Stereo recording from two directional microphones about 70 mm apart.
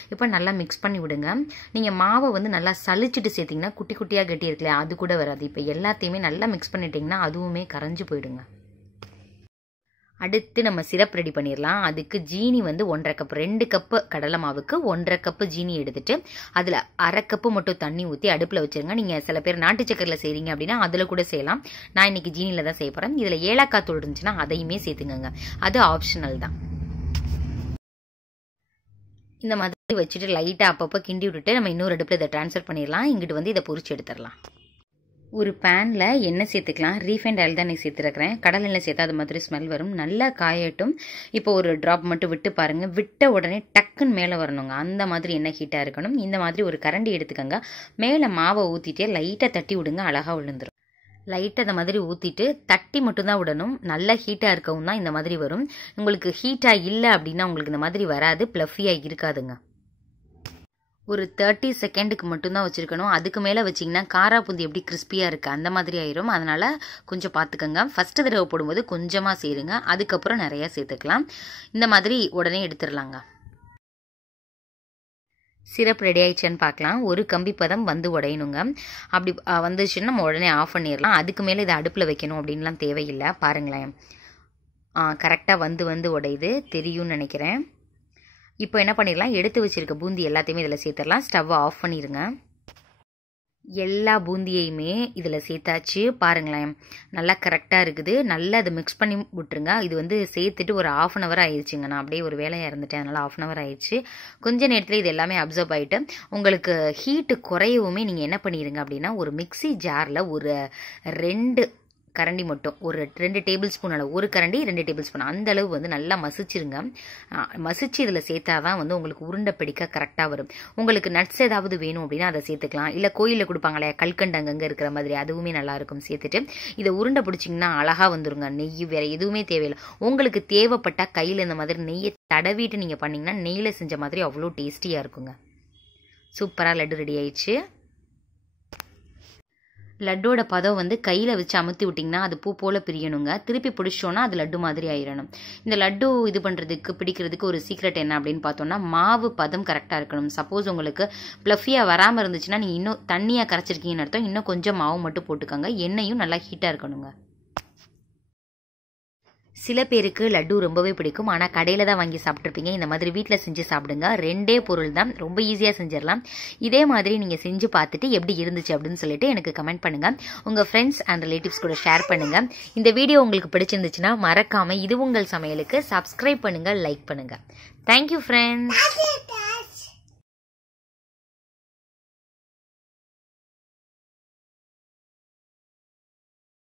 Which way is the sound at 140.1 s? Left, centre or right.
Centre.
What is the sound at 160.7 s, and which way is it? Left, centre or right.
A woman's voice, centre.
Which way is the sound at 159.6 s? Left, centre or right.
Left.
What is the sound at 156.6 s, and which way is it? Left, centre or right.
A woman's voice, centre.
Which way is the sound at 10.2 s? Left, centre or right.
Left.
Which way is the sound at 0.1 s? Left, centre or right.
Left.